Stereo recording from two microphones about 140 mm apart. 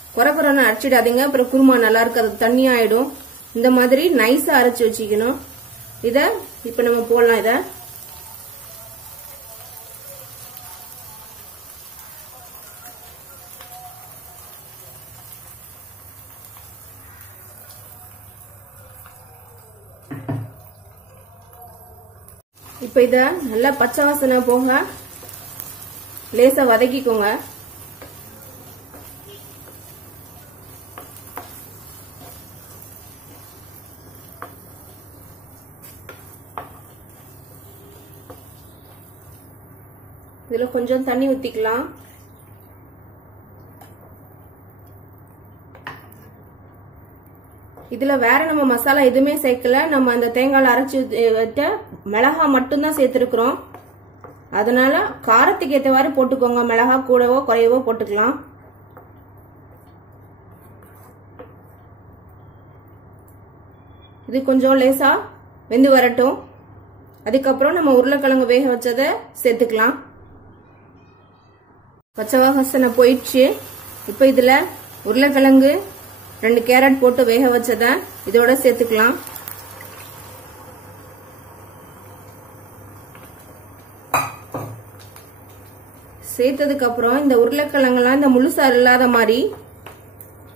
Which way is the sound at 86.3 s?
80° right.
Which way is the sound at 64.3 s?
60° right (ahead or behind).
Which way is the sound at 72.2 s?
85° right.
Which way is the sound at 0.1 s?
80° right.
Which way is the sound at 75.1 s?
90° right.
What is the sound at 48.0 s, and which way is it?
A woman's voice, 60° right (ahead or behind).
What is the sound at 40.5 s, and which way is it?
A woman's voice, 65° right (ahead or behind).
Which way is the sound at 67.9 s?
60° right (ahead or behind).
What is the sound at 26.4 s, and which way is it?
A woman's voice, 55° right (ahead or behind).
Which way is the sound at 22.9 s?
70° right (ahead or behind).